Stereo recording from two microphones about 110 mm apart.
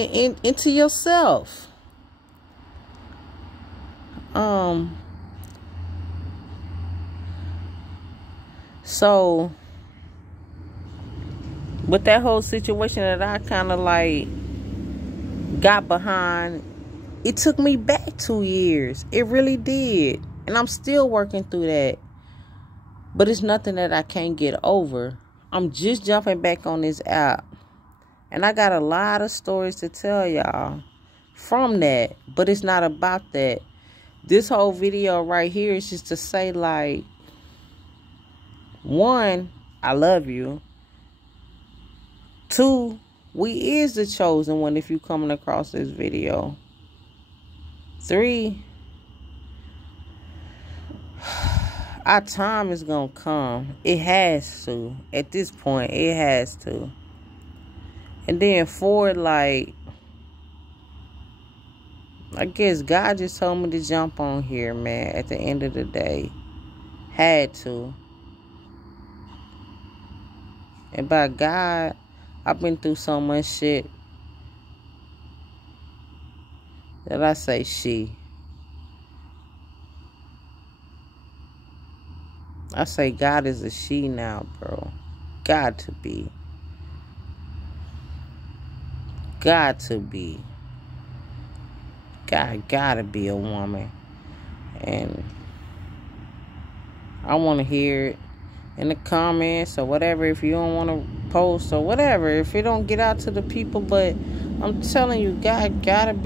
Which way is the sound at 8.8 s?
30° left (ahead or behind).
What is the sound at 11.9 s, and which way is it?
Speech, 15° left (ahead or behind).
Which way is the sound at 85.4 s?
30° left (ahead or behind).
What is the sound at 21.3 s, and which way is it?
Speech, 40° left (ahead or behind).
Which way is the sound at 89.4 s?
30° left (ahead or behind).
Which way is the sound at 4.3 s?
35° left (ahead or behind).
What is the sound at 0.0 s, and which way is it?
A woman's voice, 45° left (ahead or behind).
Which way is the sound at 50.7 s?
30° left (ahead or behind).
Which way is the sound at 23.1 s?
40° left (ahead or behind).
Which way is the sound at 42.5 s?
25° left (ahead or behind).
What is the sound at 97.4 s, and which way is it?
Speech, 35° left (ahead or behind).